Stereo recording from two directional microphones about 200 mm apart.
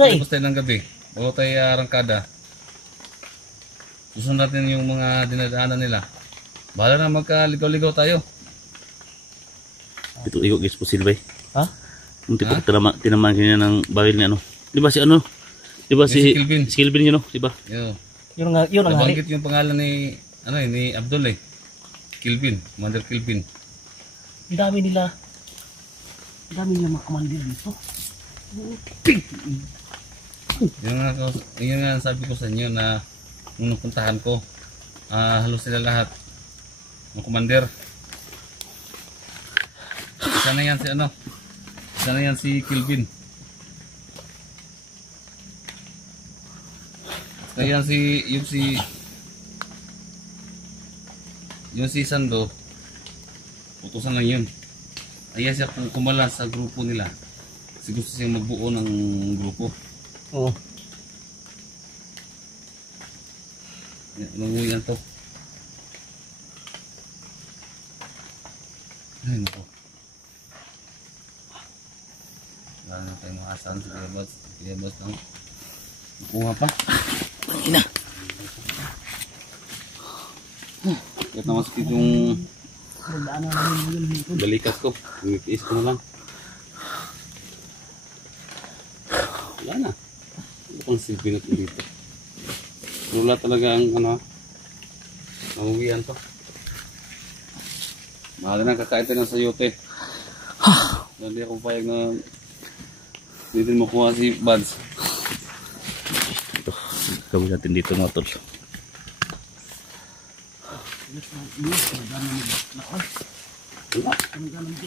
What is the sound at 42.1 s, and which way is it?
Speech, 45° left (ahead or behind).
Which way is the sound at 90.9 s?
35° right (ahead or behind).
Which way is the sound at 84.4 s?
35° right (ahead or behind).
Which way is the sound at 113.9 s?
5° left (ahead or behind).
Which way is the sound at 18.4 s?
35° left (ahead or behind).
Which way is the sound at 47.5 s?
45° right (ahead or behind).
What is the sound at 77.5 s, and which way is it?
Speech, 40° left (ahead or behind).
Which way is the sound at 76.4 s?
40° left (ahead or behind).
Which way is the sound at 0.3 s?
50° right (ahead or behind).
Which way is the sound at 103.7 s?
35° right (ahead or behind).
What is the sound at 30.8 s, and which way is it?
Speech, 50° right (ahead or behind).